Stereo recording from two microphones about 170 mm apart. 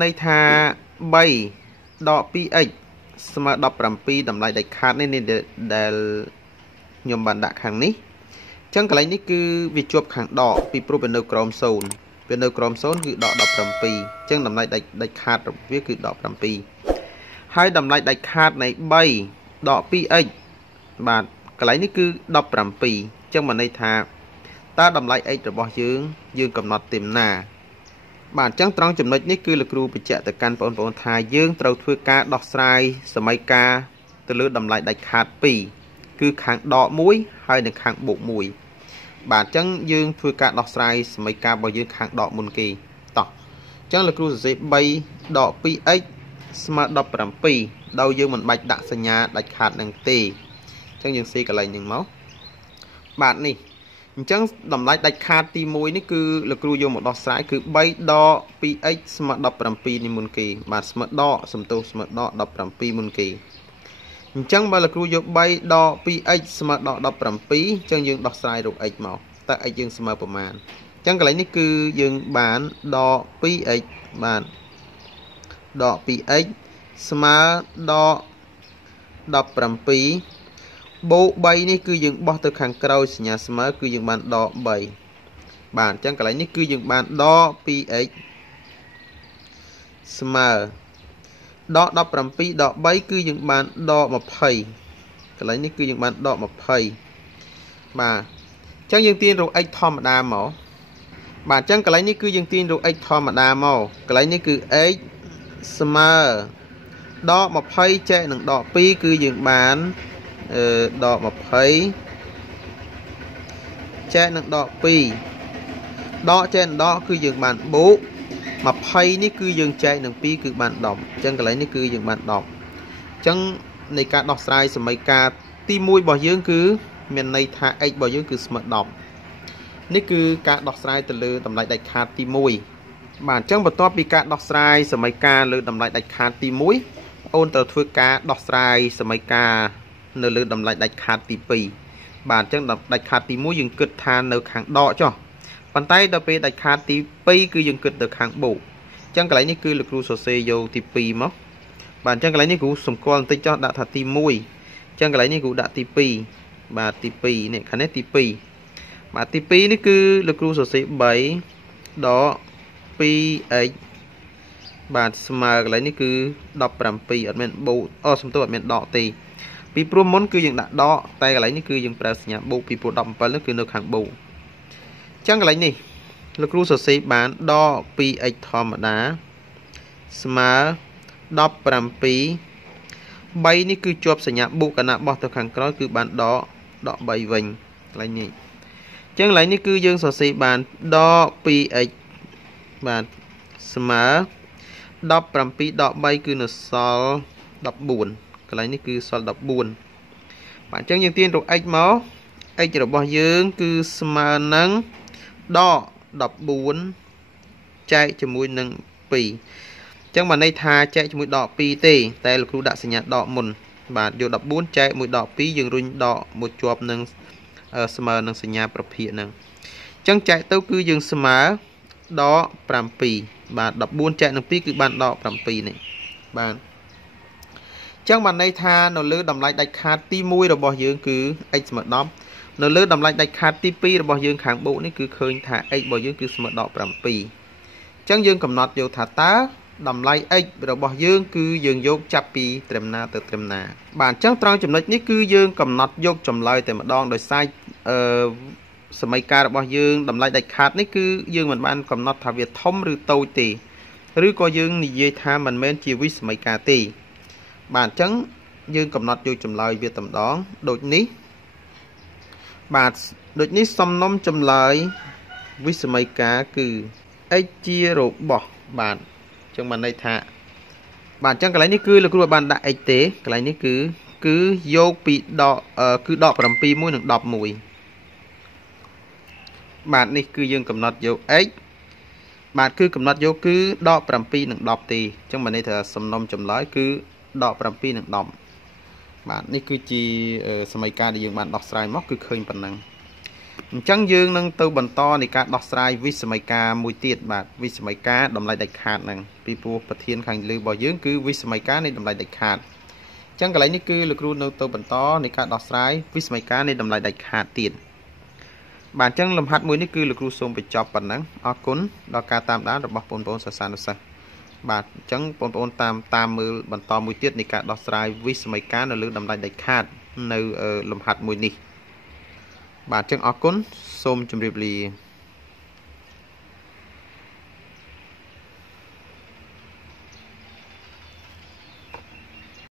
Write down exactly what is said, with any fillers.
ในท่าใบดอกปีเอ็กสมาดอกปรำปีดำลายได้ขาดในเดลยมบันดาขังนี้จังกะไรนี่คือวิจวบขังดอกปีปรูเป็นเนื้อกรอมโซนเป็นเนื้อกรอมโซนคือดอกดอกปรำปีจังดำลายได้ได้ขาดวิคือดอกปรำปีให้ดำลายได้ขาดในใบดอกปีเอ็กบาทกะไรนี่คือดอกปรำปีจังมันในท่าตาดำลายเอ็กจะบอกยืงยืงกำหนดเต็มหน้าบาทจังตรังจำนวนนี้คือลูกครูไปเจาะแต่การปนปนทายยืงเตาធ្វើការดอกสายสมัยกาตะลือดำลายได้ขาดปีคือขังดอกมุ้ยให้ในขังบุกมุ้ยบาทจังยืงធ្វើការดอกสายสมัยกาบ่ยืงขังดอกมุนกีต่อจังลูกครูจะใบดอกปีเอ็กสมาดอกปรำปีเดายืงมันใบดักสัญญาได้ขาดหนึ่งตีจังยืงซีกันเลยหนึ่งเมาส์บาทนี่จังดำลายได้ขาดตีมวยนี่คือลูกครูโยมดอกสายคือใบดอกปีเอ็กสมาดอกปรำปีนี่มุนกีบาทสมาดอกสมตูสมาดอกดอกปรำปีมุนกีจังบาลูกครูโยมใบดอกปีเอ็กสมาดอกดอกปรำปีจังยืงดอกสายรูปเอ็กเมาแต่เอ็กยืงสมาประมาณจังกันเลยนี่คือยืงบานดอกปีเอ็กบานดอกปีเอ็กสมาดอกดอกปรำปีโบใบนี่คือยังบอตัวขังเกลาสัญญาเสมอคือยังบานดอกใบบานจังกันไรนี่คือยังบานดอกปีเอ็กเสมอดอกดอกปรำปีดอกใบคือยังบานดอกมาไผ่กันไรนี่คือยังบานดอกมาไผ่บาจังยังตีนรูไอ็กทอมดาหมอบาจังกันไรนี่คือยังตีนรูไอ็กทอมดาหมอกันไรนี่คือเอ็กเสมอดอกมาไผ่แจ้หนึ่งดอกปีคือยังบานดอกมาไผ่แจ้หนึ่งดอกปีดอกแจ้ดอกคือยังบานบุมาไผ่นี่คือยังแจ้หนึ่งปีคือบานดอกจังกันไรนี่คือยังบานดอกจังในการดอกสายสมัยกาตีมวยบ่อยืงคือเมียนในท่าเอ็กบ่อยืงคือสมัดดอกนี่คือการดอกสายตะลือตำลายได้ขาดตีมวยบานจังบัดต่อปีการดอกสายสมัยกาลือตำลายได้ขาดตีมวยโอนต่อធ្វើការดอกสายสมัยกาនៅលើតម្លៃដាច់ខាតទីពីរបាទអញ្ចឹងដាច់ខាតទីមួយយើងគិតថានៅខាងដកចុះប៉ុន្តែដល់ពេលដាច់ខាតទីពីរគឺយើងគិតទៅខាងបូកអញ្ចឹងកន្លែងនេះគឺលោកគ្រូសរសេរយកទីពីរមកបាទអញ្ចឹងកន្លែងនេះគ្រូសម្គាល់បន្តិចចុះដាក់ថាទីមួយអញ្ចឹងកន្លែងនេះគ្រូដាក់ទីពីរបាទទីពីរនេះខាងនេះទីពីរបាទទីពីរនេះគឺលោកគ្រូសរសេរបីដកពីរអិចបាទស្មើកន្លែងនេះគឺដប់ប្រាំពីរអត់មែនបូកអូសំទោសអត់មែនដកទេពីព្រោះមុនគឺយើងដាក់ដកតែកន្លែងនេះគឺយើងប្រើសញ្ញាបូកពីព្រោះដប់bảyនេះគឺនៅខាងបូកអញ្ចឹងកន្លែងនេះលោកគ្រូសរសេរបានដកពី x ធម្មតា small đọc làm pí bay ní cứ chụp sảnh nhạc bộ cả nạp bỏ từ hàng cõi cứ bàn đó đọ bay vinh lại nhỉ chẳng lấy ní cứ dương sổ xì bàn đo px bàn small đọc làm pí đọ bay cứ nó sol đọc buồn cái lấy ní cứ sol đọc buồn bạn chẳng những tiên thuộc x máu x rồi bỏ dương cứ small nắng đo đọc buồn chạy cho mũi nâng pì chẳng mà này tha chạy cho mũi đỏ pi tê tại là khu đã sinh nhật đỏ mùn và dù đọc bốn chạy mũi đỏ pi dừng rung đỏ một chuột nâng ở smart nâng sinh nhật bậc hiện nâng chẳng chạy tao cứ dừng smart đó pram pi và đọc bốn chạy nâng pi cứ bàn đỏ pram pi này bàn chẳng mà này tha nó lứa đầm lại đạch khát ti mũi rồi bỏ dương cứ x smart đó nó lứa đầm lại đạch khát ti pi rồi bỏ dương kháng bộ này cứ khơi thả x bỏ dương cứ smart đỏ pram pi chẳng dương cầm nọt vô thả tá đầm lại x rồi bỏ dương cứ dương vô chắp pi trem na từ trem na bản chẳng trongចំណុចនេះគឺយើងកំណត់យកចម្លើយតែម្ដងដោយសារអឺសម័យកាលរបស់យើងតម្លៃដាច់ខាតនេះគឺយើងមិនបានកំណត់ថាវាធំឬតូចទេឬក៏យើងនិយាយថាមិនមែនជាវិសម័យកាលទេបាទអញ្ចឹងយើងកំណត់យកចម្លើយវាតែម្ដងដូចនេះបាទដូចនេះសំណុំចម្លើយវិសម័យកាលគឺ x ជារបស់បាទចឹងបានន័យថាបាទចឹងកន្លែងនេះគឺលោកគ្រូបានដាក់ x ទេកន្លែងនេះគឺគឺយកពីដកគឺដក7មួយនិងដប់មួយបាទនេះគឺយើងកំណត់យក x បាទគឺកំណត់យកគឺដក7និងដប់ទេចឹងបានន័យថាសំណុំចម្លើយគឺដក7និងដប់បាទនេះគឺជាសម័យកាលដែលយើងបានដោះស្រាយមកគឺឃើញប៉ុណ្ណឹងអញ្ចឹងយើងនឹងទៅបន្តនៃការដោះស្រាយវិសម័យកាលមួយទៀតបាទវិសម័យកាលតម្លៃដាច់ខាតហ្នឹងពីព្រោះប្រធានខាងលើរបស់យើងគឺវិសម័យកាលនៃតម្លៃដាច់ខាតអញ្ចឹងកន្លែងនេះគឺលោកគ្រូនៅទៅបន្តនៃការដោះស្រាយវិសម័យកាលនៃតម្លៃដាច់ខាតទៀតបាទអញ្ចឹងលំហាត់មួយនេះគឺលោកគ្រូសូមបញ្ចប់ប៉ុណ្ណឹងអរគុណដល់ការតាមដានរបស់បងប្អូនសិស្សានុសិស្សបាទអញ្ចឹងបងប្អូនតាមតាមមើលបន្តមួយទៀតនៃការដោះស្រាយវិសម័យកាលនៅលើតម្លៃដាច់ខាតនៅលំហាត់មួយនេះបាទចឹងអរគុណសូមជម្រាបលា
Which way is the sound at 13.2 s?
Centre (ahead or behind).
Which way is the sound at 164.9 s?
10° left (ahead or behind).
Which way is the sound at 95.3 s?
20° left (ahead or behind).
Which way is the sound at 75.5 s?
20° left (ahead or behind).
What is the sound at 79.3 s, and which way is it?
Speech, 20° left (ahead or behind).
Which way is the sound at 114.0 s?
20° left (ahead or behind).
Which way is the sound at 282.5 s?
5° left (ahead or behind).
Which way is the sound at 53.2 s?
20° left (ahead or behind).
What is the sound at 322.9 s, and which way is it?
Speech, 20° left (ahead or behind).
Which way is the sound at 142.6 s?
15° left (ahead or behind).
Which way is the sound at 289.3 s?
25° left (ahead or behind).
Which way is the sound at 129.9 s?
25° left (ahead or behind).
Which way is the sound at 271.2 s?
20° left (ahead or behind).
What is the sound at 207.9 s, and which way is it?
Speech, centre (ahead or behind).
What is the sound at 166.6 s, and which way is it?
A man's voice, 10° left (ahead or behind).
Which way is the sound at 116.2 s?
20° left (ahead or behind).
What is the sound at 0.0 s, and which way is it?
A man's voice, 15° left (ahead or behind).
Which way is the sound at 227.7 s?
25° left (ahead or behind).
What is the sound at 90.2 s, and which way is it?
Speech, 20° left (ahead or behind).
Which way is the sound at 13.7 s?
20° left (ahead or behind).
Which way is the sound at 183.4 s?
5° left (ahead or behind).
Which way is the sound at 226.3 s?
20° left (ahead or behind).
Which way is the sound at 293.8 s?
15° left (ahead or behind).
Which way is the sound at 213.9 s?
Centre (ahead or behind).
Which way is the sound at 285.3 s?
15° left (ahead or behind).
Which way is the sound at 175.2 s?
15° left (ahead or behind).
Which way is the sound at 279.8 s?
10° left (ahead or behind).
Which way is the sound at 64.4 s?
20° left (ahead or behind).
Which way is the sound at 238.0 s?
15° left (ahead or behind).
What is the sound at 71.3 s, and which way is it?
Speech, 20° left (ahead or behind).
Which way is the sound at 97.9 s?
20° left (ahead or behind).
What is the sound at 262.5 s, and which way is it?
Speech, 15° left (ahead or behind).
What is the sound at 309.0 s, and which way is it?
Speech, 15° left (ahead or behind).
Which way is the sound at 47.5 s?
15° left (ahead or behind).